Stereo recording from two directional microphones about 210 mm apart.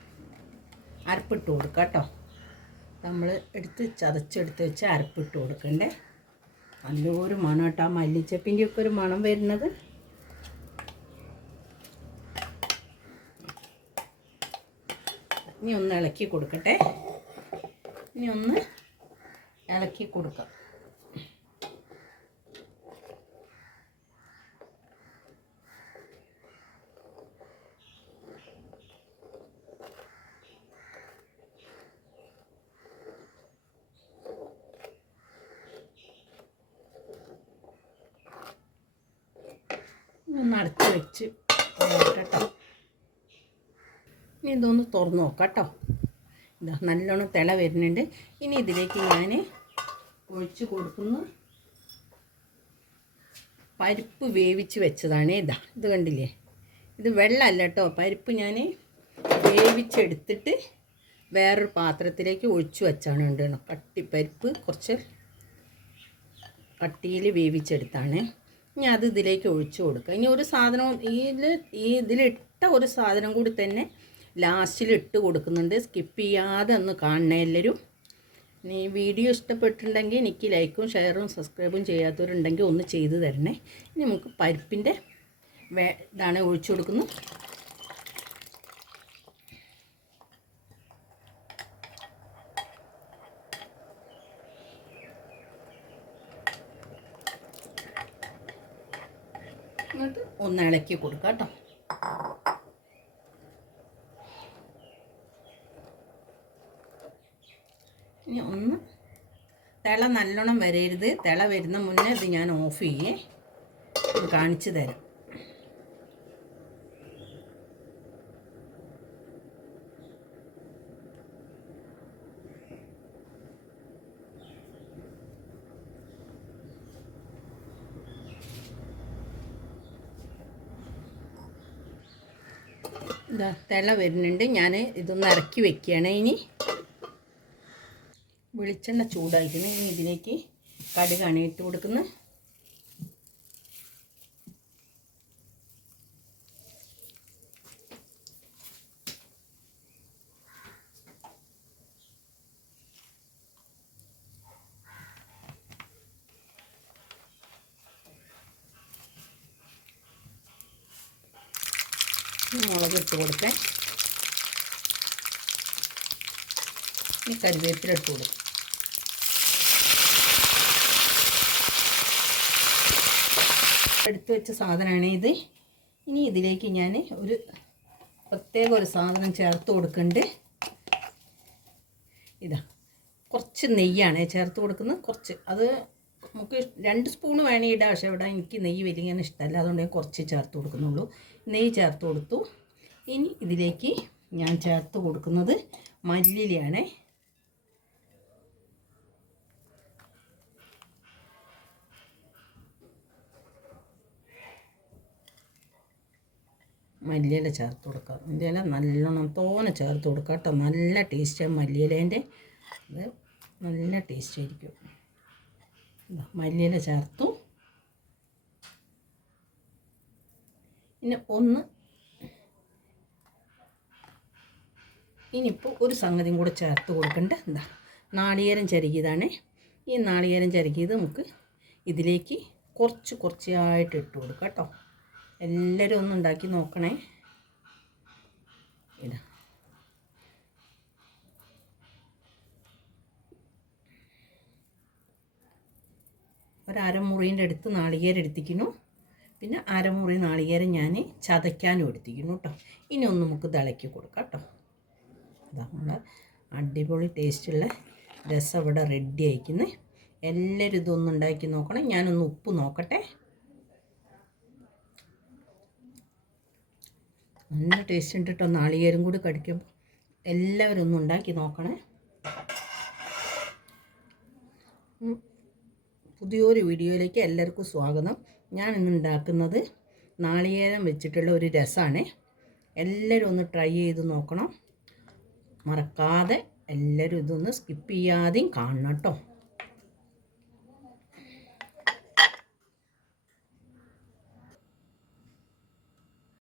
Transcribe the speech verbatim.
അരപ്പിട്ട് കൊടുക്കുക കേട്ടോ. നമ്മൾ എടുത്ത് ചതച്ചെടുത്ത് വെച്ച് അരപ്പിട്ട് കൊടുക്കണ്ടേ. നല്ലൊരു മണം കേട്ടോ, മല്ലിച്ചപ്പിൻ്റെ ഒക്കെ ഒരു മണം വരുന്നത്. ഇനി ഒന്ന് ഇളക്കി കൊടുക്കട്ടെ. ഇനി ഒന്ന് ഇളക്കി കൊടുക്കാം. ഒന്ന് അടച്ച് വെച്ച് കേട്ടോ. ഇനി ഇതൊന്ന് തുറന്ന് നോക്കാം കേട്ടോ. ഇതാ നല്ലോണം തിള വരുന്നുണ്ട്. ഇനി ഇതിലേക്ക് ഞാൻ ഒഴിച്ച് കൊടുക്കുന്ന പരിപ്പ് വേവിച്ച് വെച്ചതാണ്. ഇതാ ഇത് കണ്ടില്ലേ, ഇത് വെള്ളമല്ല കേട്ടോ, പരിപ്പ് ഞാൻ വേവിച്ചെടുത്തിട്ട് വേറൊരു പാത്രത്തിലേക്ക് ഒഴിച്ച് വെച്ചാണ്. ഉണ്ട് കട്ടിപ്പരിപ്പ് കുറച്ച് കട്ടിയിൽ വേവിച്ചെടുത്താണ്. ഇനി അത് ഇതിലേക്ക് ഒഴിച്ച് കൊടുക്കുക. ഇനി ഒരു സാധനം ഇതിൽ ഈ ഇതിലിട്ട ഒരു സാധനം കൂടി തന്നെ ലാസ്റ്റിൽ ഇട്ട് കൊടുക്കുന്നുണ്ട്. സ്കിപ്പ് ചെയ്യാതെ ഒന്ന് കാണണേ എല്ലാവരും. ഇനി വീഡിയോ ഇഷ്ടപ്പെട്ടിട്ടുണ്ടെങ്കിൽ എനിക്ക് ലൈക്കും ഷെയറും സബ്സ്ക്രൈബും ചെയ്യാത്തവരുണ്ടെങ്കിൽ ഒന്ന് ചെയ്തു തരണേ. ഇനി നമുക്ക് പരിപ്പിൻ്റെ വേ ഇതാണ് ഒഴിച്ചു കൊടുക്കുന്നത്. എന്നിട്ട് ഒന്ന് ഇളക്കി കൊടുക്കാം കേട്ടോ. ഇനി ഒന്ന് തിള നല്ലോണം വരരുത്. തിള വരുന്ന മുന്നേ ഇത് ഞാൻ ഓഫ് ചെയ്യേ, കാണിച്ചു തരാം. ഇതാ തിള വരുന്നുണ്ട്. ഞാൻ ഇതൊന്ന് ഇറക്കി വെക്കുകയാണ്. ഇനി വെളിച്ചെണ്ണ ചൂടായിരിക്കുന്നു. ഇനി ഇതിലേക്ക് കടുകാണ് ഇട്ട് കൊടുക്കുന്നത്. മുളക് ഇട്ട് കൊടുക്കാൻ. ഈ കറിവേപ്പില ഇട്ട് കൊടുക്കും. എടുത്തു വെച്ച സാധനമാണ് ഇത്. ഇനി ഇതിലേക്ക് ഞാൻ ഒരു പ്രത്യേക ഒരു സാധനം ചേർത്ത് കൊടുക്കുന്നുണ്ട്. ഇതാ കുറച്ച് നെയ്യാണ് ചേർത്ത് കൊടുക്കുന്നത്. കുറച്ച് അത് നമുക്ക് രണ്ട് സ്പൂണ് വേണമെങ്കിൽ ഇടാം. പക്ഷേ ഇവിടെ എനിക്ക് നെയ്യ് വലിയ ഇഷ്ടമല്ല, അതുകൊണ്ട് ഞാൻ കുറച്ച് ചേർത്ത് കൊടുക്കുന്നുള്ളൂ. നെയ്യ് ചേർത്ത് കൊടുത്തു. ഇനി ഇതിലേക്ക് ഞാൻ ചേർത്ത് കൊടുക്കുന്നത് മല്ലിയിലയാണ്. മല്ലിയില ചേർത്ത് കൊടുക്കുക. മല്ലിയില നല്ലോണം തോനെ ചേർത്ത് കൊടുക്കുക കേട്ടോ. നല്ല ടേസ്റ്റാണ് മല്ലിയിലേൻ്റെ. അത് നല്ല ടേസ്റ്റ് ആയിരിക്കും. മല്ലിയില ചേർത്തു. പിന്നെ ഒന്ന് ഇനിയിപ്പോൾ ഒരു സംഗതിയും കൂടെ ചേർത്ത് കൊടുക്കേണ്ട. എന്താ നാളികേരം ചരുകിയതാണ്. ഈ നാളികേരം ചരുകിയത് നമുക്ക് ഇതിലേക്ക് കുറച്ച് കുറച്ചായിട്ട് ഇട്ട് കൊടുക്കാം കേട്ടോ. എല്ലാവരും ഒന്ന് ഉണ്ടാക്കി നോക്കണേ. ഇതാ ഒരമുറീൻ്റെ അടുത്ത് നാളികേരം എടുത്തിക്കുന്നു. പിന്നെ അരമുറി നാളികേരം ഞാൻ ചതയ്ക്കാനും എടുത്തിക്കുന്നു കേട്ടോ. ഇനി ഒന്ന് നമുക്ക് തിളക്കി കൊടുക്കാം കേട്ടോ. അതാ നമ്മൾ അടിപൊളി ടേസ്റ്റുള്ള രസം ഇവിടെ റെഡി ആയിരിക്കുന്നത്. എല്ലാവരും ഇതൊന്നും ഉണ്ടാക്കി നോക്കണം. ഞാനൊന്ന് ഉപ്പ് നോക്കട്ടെ. നല്ല ടേസ്റ്റ് ഉണ്ട് കേട്ടോ. നാളികേരം കൂടി കടിക്കുമ്പോൾ എല്ലാവരും ഒന്നും ഉണ്ടാക്കി നോക്കണേ. പുതിയൊരു വീഡിയോയിലേക്ക് എല്ലാവർക്കും സ്വാഗതം. ഞാൻ ഇന്ന് ഉണ്ടാക്കുന്നത് നാളികേരം വെച്ചിട്ടുള്ള ഒരു രസമാണ്. എല്ലാവരും ഒന്ന് ട്രൈ ചെയ്ത് നോക്കണം. മറക്കാതെ എല്ലാവരും ഇതൊന്ന് സ്കിപ്പ് ചെയ്യാതെയും കാണണം കേട്ടോ.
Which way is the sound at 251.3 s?
50° right (ahead or behind).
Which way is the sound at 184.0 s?
50° right (ahead or behind).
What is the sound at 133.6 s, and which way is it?
Speech, 45° right (ahead or behind).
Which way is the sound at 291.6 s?
Centre (ahead or behind).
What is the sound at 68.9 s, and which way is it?
Speech, 45° right (ahead or behind).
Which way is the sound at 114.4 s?
50° right (ahead or behind).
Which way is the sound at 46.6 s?
45° right (ahead or behind).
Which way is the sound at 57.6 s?
45° right (ahead or behind).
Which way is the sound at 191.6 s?
55° right (ahead or behind).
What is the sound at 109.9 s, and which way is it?
Speech, 50° right (ahead or behind).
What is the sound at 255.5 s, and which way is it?
Speech, 50° right (ahead or behind).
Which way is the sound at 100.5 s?
40° right (ahead or behind).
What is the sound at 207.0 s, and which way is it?
Speech, 50° right (ahead or behind).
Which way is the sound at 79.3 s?
45° right (ahead or behind).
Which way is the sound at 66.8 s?
45° right (ahead or behind).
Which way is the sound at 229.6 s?
45° right (ahead or behind).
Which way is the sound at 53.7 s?
45° right (ahead or behind).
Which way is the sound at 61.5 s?
45° right (ahead or behind).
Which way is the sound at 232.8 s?
50° right (ahead or behind).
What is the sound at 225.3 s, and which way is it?
Speech, 55° right (ahead or behind).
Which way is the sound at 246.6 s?
50° right (ahead or behind).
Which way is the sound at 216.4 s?
50° right (ahead or behind).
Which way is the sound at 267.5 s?
50° right (ahead or behind).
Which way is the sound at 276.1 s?
45° right (ahead or behind).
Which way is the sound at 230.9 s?
50° right (ahead or behind).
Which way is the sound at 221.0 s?
50° right (ahead or behind).